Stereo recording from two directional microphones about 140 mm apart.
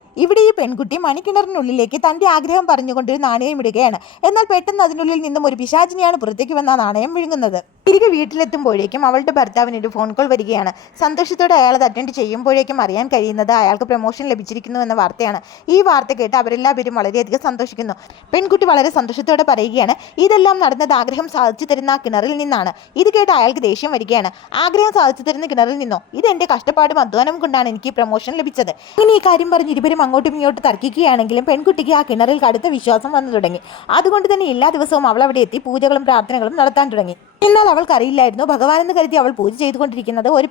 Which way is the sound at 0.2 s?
35° left (ahead or behind).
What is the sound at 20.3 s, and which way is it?
A woman's voice, 30° left (ahead or behind).